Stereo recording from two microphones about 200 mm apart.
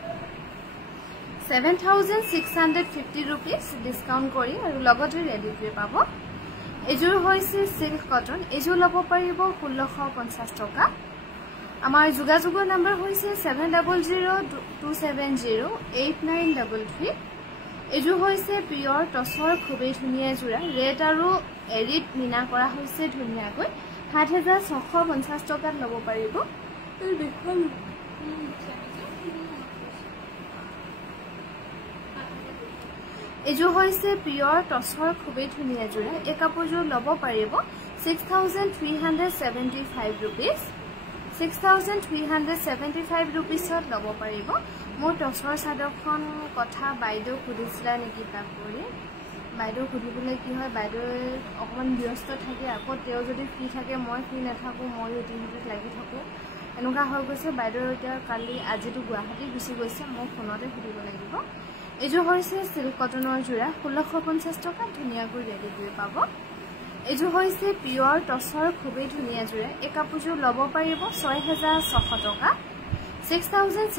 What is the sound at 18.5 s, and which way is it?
Speech, 15° left (ahead or behind).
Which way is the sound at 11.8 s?
15° left (ahead or behind).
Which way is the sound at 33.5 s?
15° left (ahead or behind).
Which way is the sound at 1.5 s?
20° left (ahead or behind).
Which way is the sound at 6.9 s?
15° left (ahead or behind).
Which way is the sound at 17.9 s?
15° left (ahead or behind).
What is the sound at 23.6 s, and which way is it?
A woman's voice, 20° left (ahead or behind).